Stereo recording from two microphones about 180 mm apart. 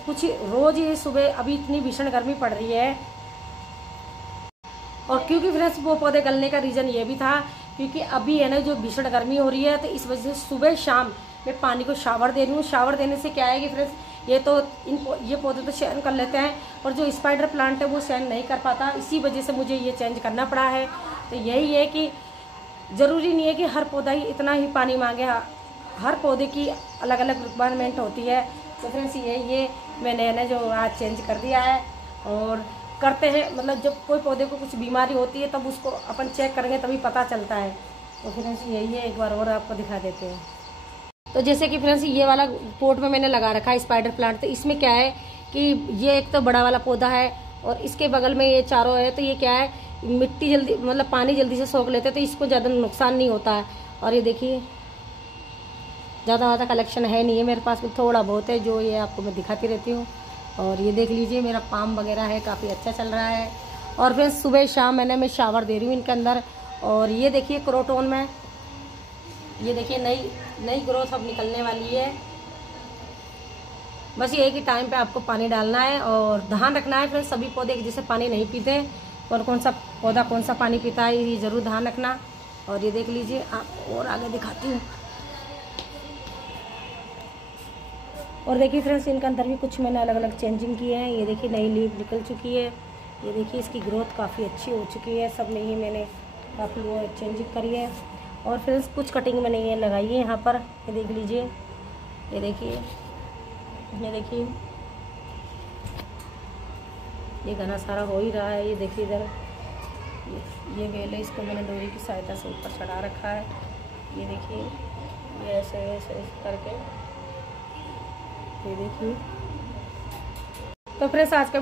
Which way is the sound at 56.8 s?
45° right (ahead or behind).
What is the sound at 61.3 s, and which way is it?
A woman's voice, 5° right (ahead or behind).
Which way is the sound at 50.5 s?
5° right (ahead or behind).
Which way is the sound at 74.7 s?
10° right (ahead or behind).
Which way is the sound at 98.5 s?
5° right (ahead or behind).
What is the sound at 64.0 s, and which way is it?
A woman's voice, 15° right (ahead or behind).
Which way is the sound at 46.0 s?
5° right (ahead or behind).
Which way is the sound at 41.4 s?
50° right (ahead or behind).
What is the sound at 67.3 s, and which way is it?
A woman's voice, centre (ahead or behind).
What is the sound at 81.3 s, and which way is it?
A woman's voice, 5° right (ahead or behind).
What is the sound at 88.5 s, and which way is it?
A woman's voice, 5° right (ahead or behind).